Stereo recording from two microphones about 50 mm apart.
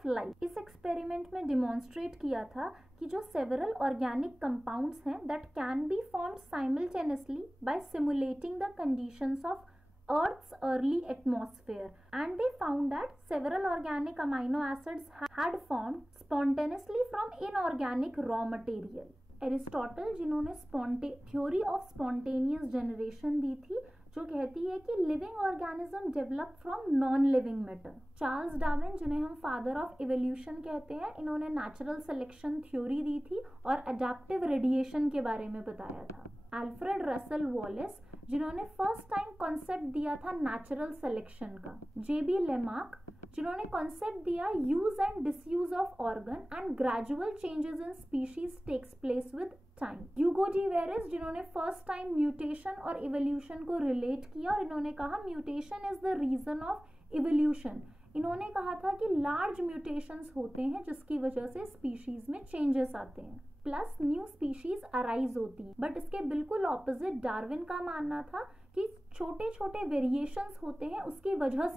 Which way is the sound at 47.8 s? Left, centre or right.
Right.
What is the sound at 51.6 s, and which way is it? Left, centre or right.
A woman's voice, centre.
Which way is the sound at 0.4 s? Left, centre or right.
Centre.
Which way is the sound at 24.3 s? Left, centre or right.
Centre.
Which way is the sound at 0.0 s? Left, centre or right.
Centre.